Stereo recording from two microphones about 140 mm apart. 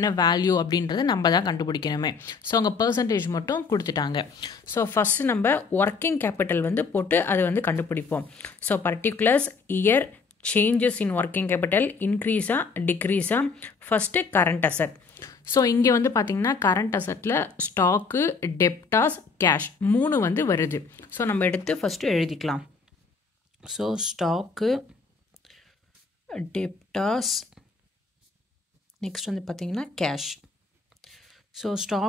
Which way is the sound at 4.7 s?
15° left (ahead or behind).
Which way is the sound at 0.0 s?
30° left (ahead or behind).